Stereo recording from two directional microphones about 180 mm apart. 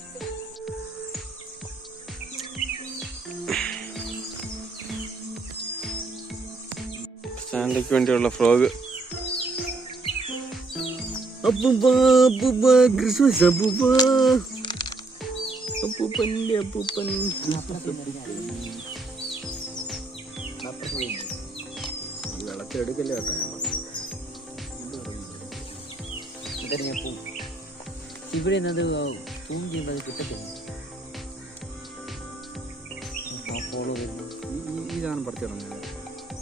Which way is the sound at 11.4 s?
Centre (ahead or behind).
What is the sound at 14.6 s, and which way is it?
Music, 25° left (ahead or behind).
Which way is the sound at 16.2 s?
25° left (ahead or behind).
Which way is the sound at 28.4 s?
80° left.